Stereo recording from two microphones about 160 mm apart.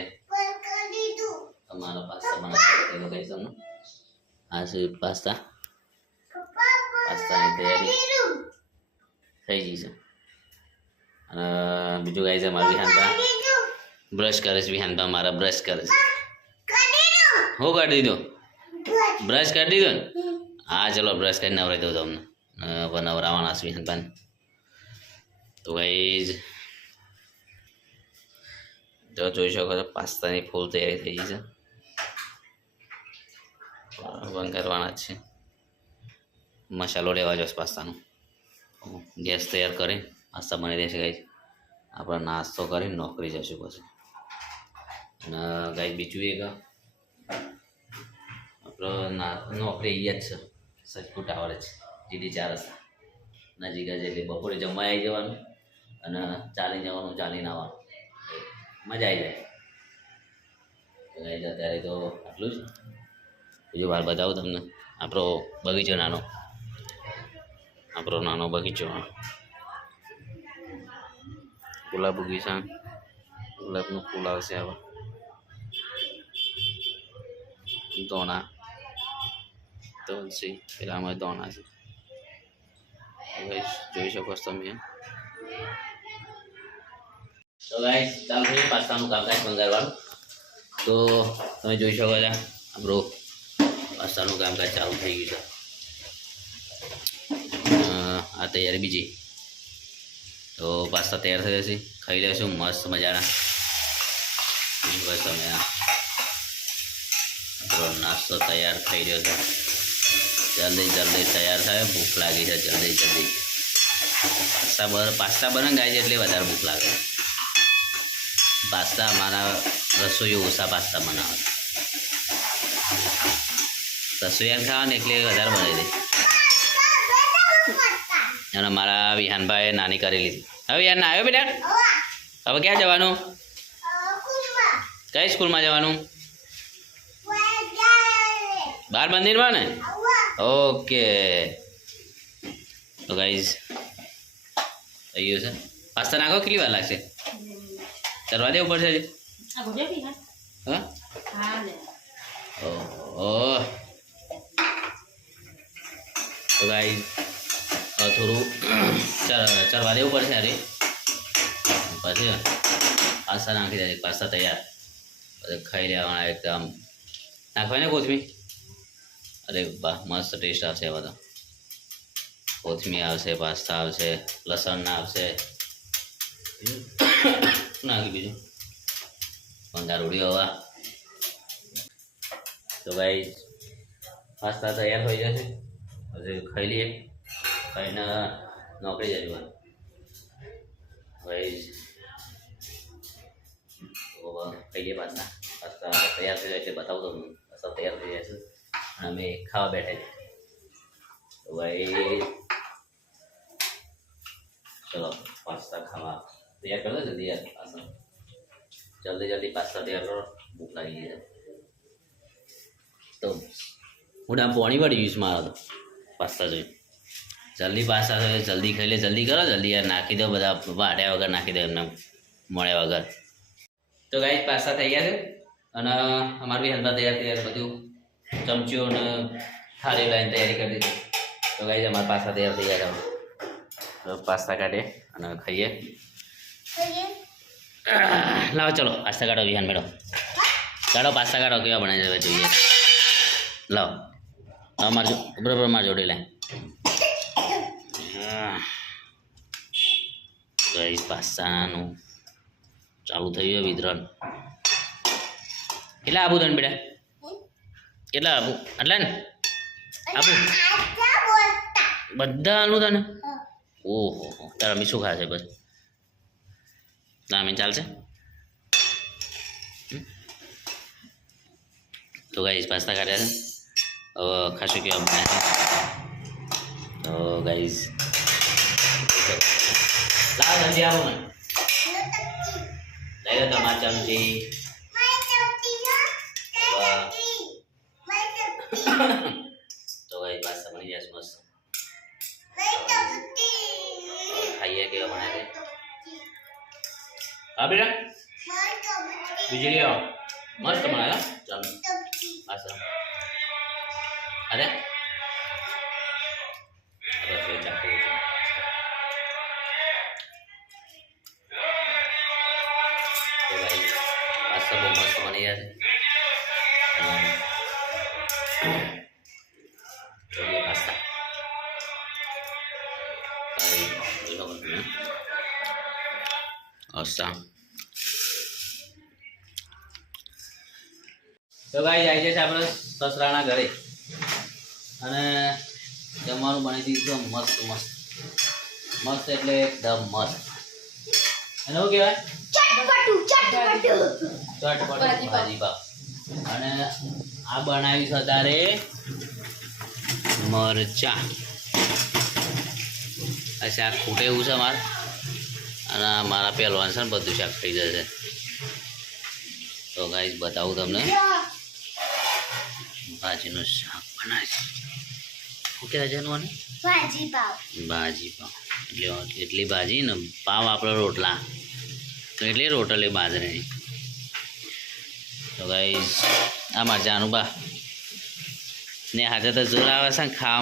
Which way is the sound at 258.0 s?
Centre (ahead or behind).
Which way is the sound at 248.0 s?
20° left (ahead or behind).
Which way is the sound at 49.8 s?
5° left (ahead or behind).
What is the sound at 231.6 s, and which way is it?
Speech, 15° right (ahead or behind).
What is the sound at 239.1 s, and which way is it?
Speech, 30° left (ahead or behind).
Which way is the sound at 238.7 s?
20° left (ahead or behind).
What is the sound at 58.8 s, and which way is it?
Speech, 10° left (ahead or behind).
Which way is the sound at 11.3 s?
25° right (ahead or behind).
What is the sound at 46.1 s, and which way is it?
Speech, 10° left (ahead or behind).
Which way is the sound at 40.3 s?
15° left (ahead or behind).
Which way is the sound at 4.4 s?
25° right (ahead or behind).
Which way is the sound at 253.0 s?
20° left (ahead or behind).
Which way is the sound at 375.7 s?
10° left (ahead or behind).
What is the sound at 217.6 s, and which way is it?
A man's voice, 10° right (ahead or behind).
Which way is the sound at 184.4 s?
20° left (ahead or behind).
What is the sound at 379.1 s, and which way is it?
Speech, 10° left (ahead or behind).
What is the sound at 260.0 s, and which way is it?
Music, 10° left (ahead or behind).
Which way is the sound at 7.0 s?
25° right (ahead or behind).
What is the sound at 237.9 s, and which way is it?
Speech, 10° right (ahead or behind).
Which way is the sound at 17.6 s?
Centre (ahead or behind).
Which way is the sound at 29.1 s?
5° left (ahead or behind).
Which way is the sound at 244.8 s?
20° left (ahead or behind).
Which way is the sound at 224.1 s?
Centre (ahead or behind).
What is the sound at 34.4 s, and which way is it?
Speech, 5° left (ahead or behind).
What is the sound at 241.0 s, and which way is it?
Speech, 35° left (ahead or behind).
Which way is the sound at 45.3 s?
15° right (ahead or behind).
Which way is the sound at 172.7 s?
5° right (ahead or behind).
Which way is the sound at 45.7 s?
5° right (ahead or behind).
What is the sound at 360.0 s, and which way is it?
Speech, 5° left (ahead or behind).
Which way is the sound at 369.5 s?
10° left (ahead or behind).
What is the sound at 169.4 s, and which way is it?
Speech, 10° right (ahead or behind).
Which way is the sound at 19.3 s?
Centre (ahead or behind).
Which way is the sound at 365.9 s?
5° left (ahead or behind).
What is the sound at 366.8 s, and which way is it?
A child's voice, 55° left (ahead or behind).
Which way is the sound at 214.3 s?
65° right (ahead or behind).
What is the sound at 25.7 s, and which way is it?
Speech, centre (ahead or behind).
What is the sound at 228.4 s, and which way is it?
A man's voice, centre (ahead or behind).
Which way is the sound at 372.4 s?
5° left (ahead or behind).